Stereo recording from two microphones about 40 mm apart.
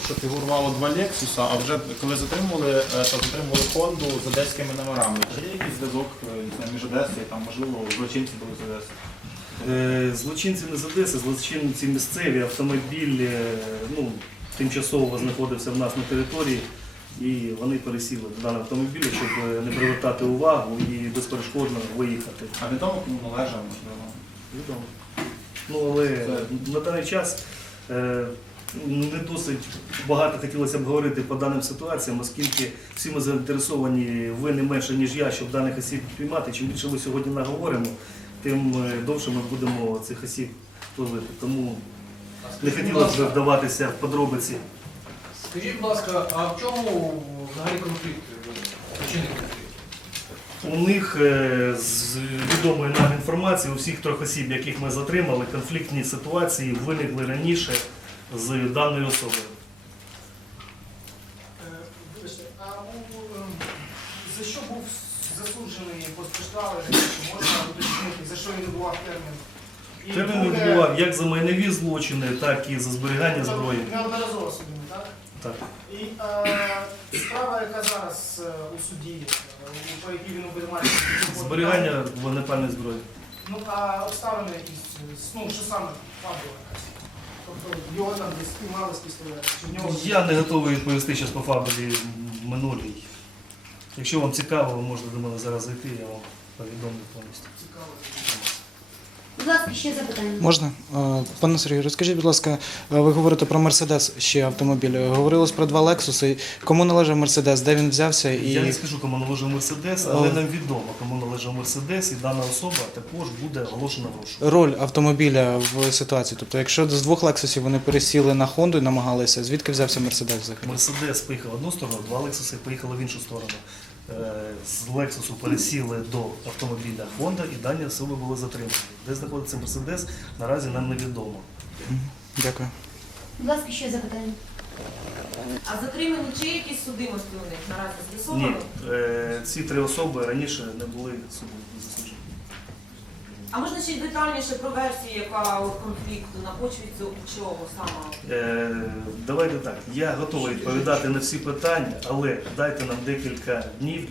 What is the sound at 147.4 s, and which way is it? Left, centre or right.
Speech, centre.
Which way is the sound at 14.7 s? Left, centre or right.
Centre.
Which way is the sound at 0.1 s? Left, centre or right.
Centre.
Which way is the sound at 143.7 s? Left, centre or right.
Centre.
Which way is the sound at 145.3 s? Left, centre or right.
Centre.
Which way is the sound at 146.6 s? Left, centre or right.
Left.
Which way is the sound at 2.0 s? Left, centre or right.
Left.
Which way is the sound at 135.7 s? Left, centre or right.
Centre.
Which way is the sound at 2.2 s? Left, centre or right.
Centre.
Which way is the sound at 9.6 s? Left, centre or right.
Centre.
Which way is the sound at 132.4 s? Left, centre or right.
Centre.